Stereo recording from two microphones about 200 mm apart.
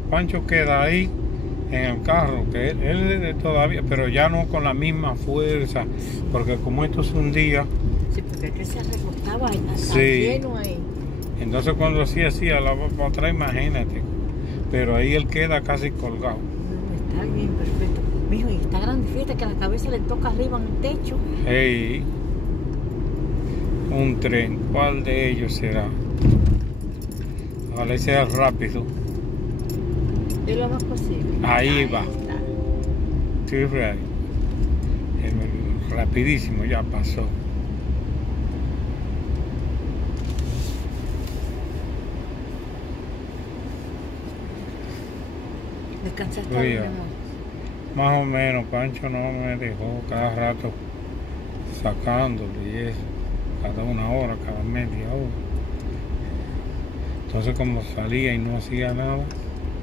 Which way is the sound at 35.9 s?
60° right (ahead or behind).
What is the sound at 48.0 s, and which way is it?
Speech, 60° right (ahead or behind).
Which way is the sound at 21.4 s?
60° right (ahead or behind).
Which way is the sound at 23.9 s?
60° right (ahead or behind).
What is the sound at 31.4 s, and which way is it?
Speech, 60° right (ahead or behind).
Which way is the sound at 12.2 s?
70° right (ahead or behind).